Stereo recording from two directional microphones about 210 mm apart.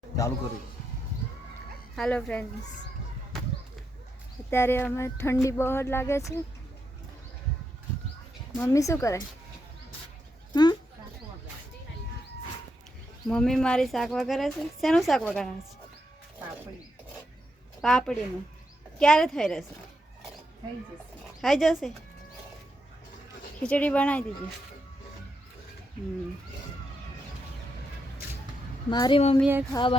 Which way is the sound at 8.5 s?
10° left (ahead or behind).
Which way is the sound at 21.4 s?
Centre (ahead or behind).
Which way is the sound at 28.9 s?
20° left (ahead or behind).